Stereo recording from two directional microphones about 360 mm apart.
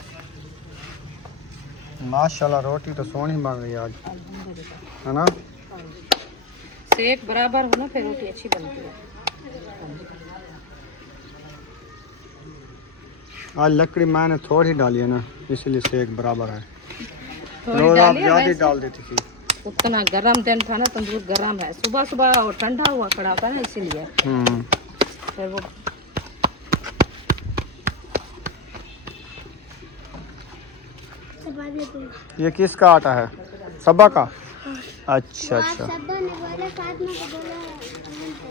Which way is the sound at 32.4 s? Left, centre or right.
Centre.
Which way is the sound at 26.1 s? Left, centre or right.
Right.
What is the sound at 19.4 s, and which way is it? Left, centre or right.
Speech, centre.